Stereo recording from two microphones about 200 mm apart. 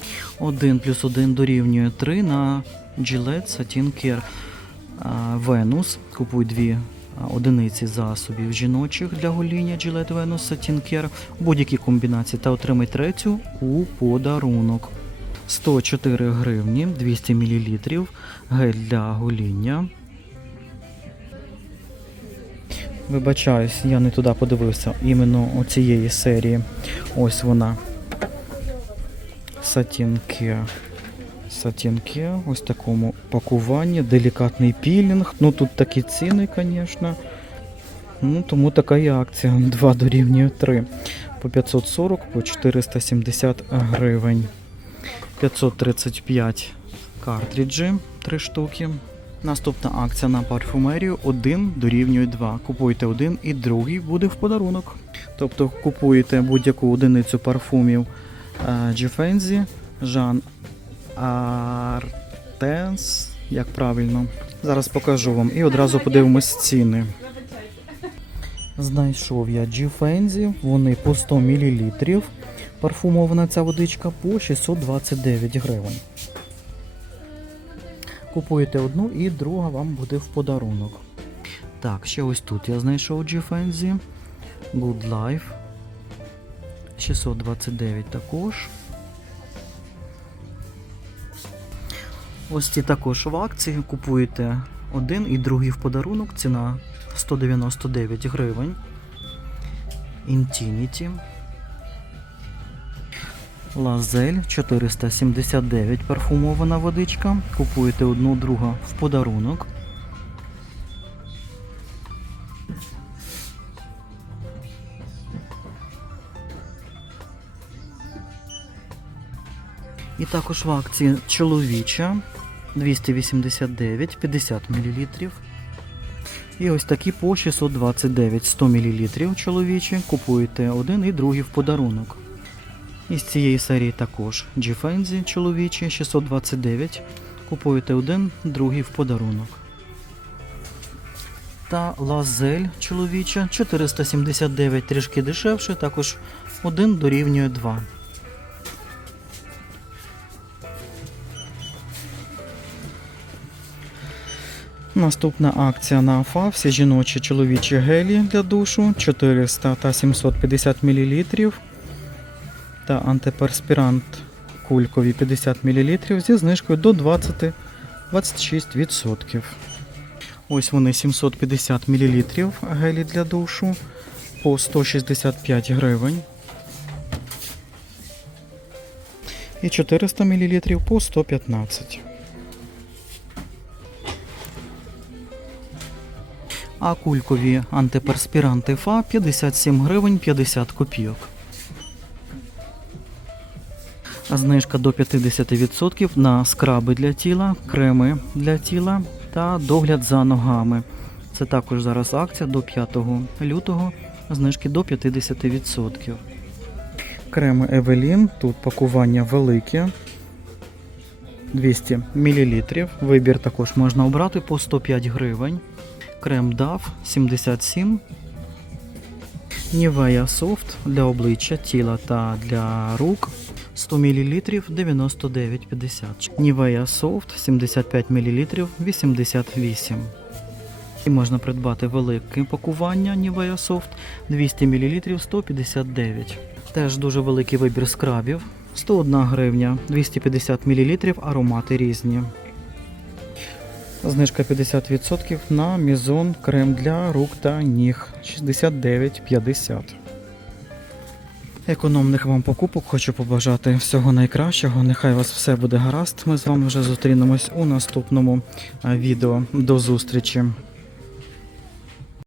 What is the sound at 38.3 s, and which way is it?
Speech, 5° right (ahead or behind).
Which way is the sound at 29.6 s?
5° right (ahead or behind).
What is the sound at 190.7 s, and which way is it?
Speech, centre (ahead or behind).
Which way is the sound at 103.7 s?
10° right (ahead or behind).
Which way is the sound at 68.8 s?
10° right (ahead or behind).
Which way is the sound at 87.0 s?
10° right (ahead or behind).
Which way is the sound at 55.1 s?
5° right (ahead or behind).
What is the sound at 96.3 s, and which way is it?
Speech, centre (ahead or behind).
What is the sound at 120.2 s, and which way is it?
Speech, 5° right (ahead or behind).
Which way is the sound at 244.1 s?
5° right (ahead or behind).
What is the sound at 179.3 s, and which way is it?
Speech, centre (ahead or behind).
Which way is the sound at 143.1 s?
5° right (ahead or behind).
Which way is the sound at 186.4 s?
5° right (ahead or behind).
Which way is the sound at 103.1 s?
5° right (ahead or behind).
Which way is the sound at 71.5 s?
10° right (ahead or behind).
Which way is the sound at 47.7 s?
5° right (ahead or behind).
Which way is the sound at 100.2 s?
5° left (ahead or behind).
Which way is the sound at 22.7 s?
5° right (ahead or behind).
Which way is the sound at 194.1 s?
5° right (ahead or behind).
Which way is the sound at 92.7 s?
5° left (ahead or behind).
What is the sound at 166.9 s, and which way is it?
Speech, centre (ahead or behind).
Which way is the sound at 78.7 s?
10° right (ahead or behind).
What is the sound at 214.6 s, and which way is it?
Speech, 5° right (ahead or behind).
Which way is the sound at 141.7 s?
5° right (ahead or behind).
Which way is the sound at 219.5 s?
5° right (ahead or behind).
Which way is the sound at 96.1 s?
20° left (ahead or behind).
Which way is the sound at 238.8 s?
5° right (ahead or behind).